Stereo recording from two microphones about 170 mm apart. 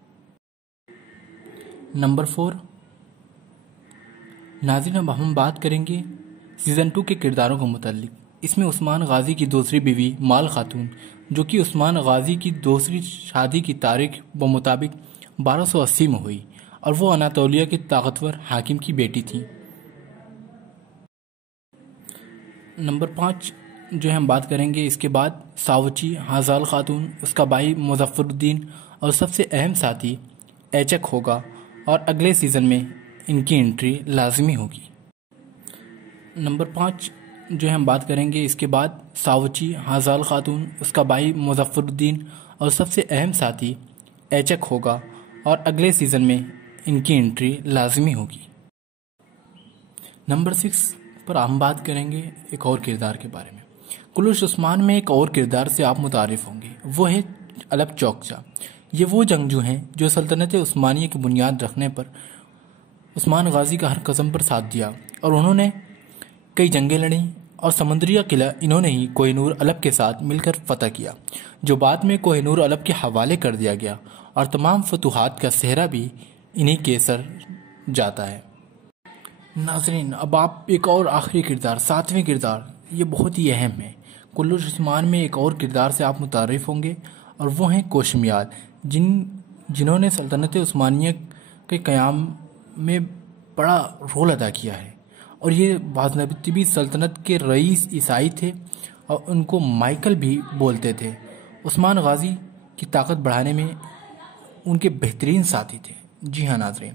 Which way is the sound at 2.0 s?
35° right (ahead or behind).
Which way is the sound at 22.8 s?
40° right (ahead or behind).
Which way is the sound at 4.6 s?
40° right (ahead or behind).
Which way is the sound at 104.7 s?
45° right (ahead or behind).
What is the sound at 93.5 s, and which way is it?
Speech, 50° right (ahead or behind).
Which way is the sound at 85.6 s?
45° right (ahead or behind).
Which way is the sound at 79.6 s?
30° right (ahead or behind).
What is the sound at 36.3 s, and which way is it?
Speech, 45° right (ahead or behind).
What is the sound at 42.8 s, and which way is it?
A man's voice, 50° right (ahead or behind).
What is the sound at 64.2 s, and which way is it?
Speech, 50° right (ahead or behind).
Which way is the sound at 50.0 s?
40° right (ahead or behind).